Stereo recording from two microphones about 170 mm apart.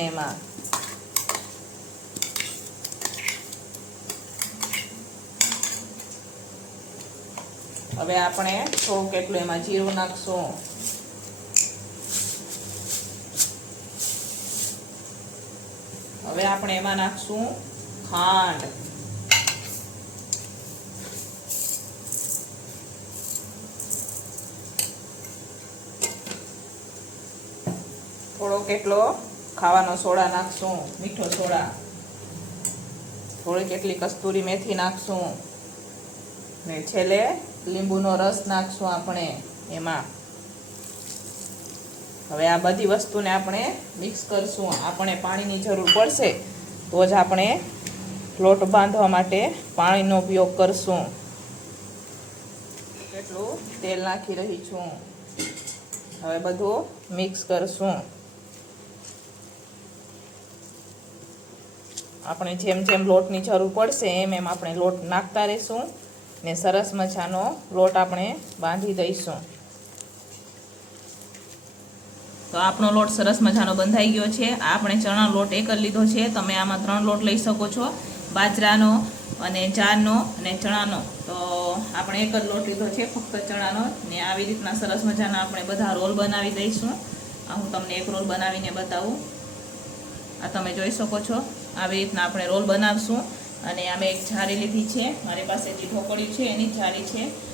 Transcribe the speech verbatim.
Emma. હવે આપણે થોડુંક એટલું એમાં જીરું નાખશું. હવે આપણે એમાં નાખશું ખાંડ. થોડોક એટલો ખાવાનો સોડા નાખશું, મીઠો સોડા. થોડી કેટલી કસ્તુરી મેથી નાખશું ને છેલ્લે લીંબુનો રસ નાખશું આપણે એમાં. હવે આ બધી વસ્તુને આપણે મિક્સ કરશું. આપણે પાણીની જરૂર પડશે તો જ આપણે લોટ બાંધવા માટે પાણીનો ઉપયોગ કરશું. કેટલું તેલ નાખી રહી છું. હવે બધું મિક્સ કરશું. આપણે જેમ જેમ લોટની જરૂર પડશે એમ એમ આપણે લોટ નાખતા રહીશું ને સરસ મજાનો લોટ આપણે બાંધી દઈશું. તો આપણો લોટ સરસ મજાનો બંધાઈ ગયો છે. આપણે ચણાનો લોટ એક જ લીધો છે. તમે આમાં ત્રણ લોટ લઈ શકો છો, બાજરાનો અને જારનો અને ચણાનો. તો આપણે એક જ લોટ લીધો છે, ફક્ત ચણાનો. ને આવી રીતના સરસ મજાના આપણે બધા રોલ બનાવી દઈશું. આ હું તમને એક રોલ બનાવીને બતાવું. આ તમે જોઈ શકો છો. આવી રીતના આપણે રોલ બનાવશું. અને અમે એક જારી લીધી છે, મારી પાસે જે ઢોકળી છે એની જારી છે.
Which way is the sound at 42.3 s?
5° left (ahead or behind).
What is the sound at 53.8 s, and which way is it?
Speech, 5° right (ahead or behind).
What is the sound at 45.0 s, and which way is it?
Speech, 25° right (ahead or behind).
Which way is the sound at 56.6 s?
5° right (ahead or behind).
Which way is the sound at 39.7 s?
Centre (ahead or behind).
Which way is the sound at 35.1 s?
10° right (ahead or behind).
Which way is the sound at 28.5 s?
10° right (ahead or behind).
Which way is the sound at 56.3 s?
20° right (ahead or behind).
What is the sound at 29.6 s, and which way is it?
Speech, 10° right (ahead or behind).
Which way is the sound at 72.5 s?
5° left (ahead or behind).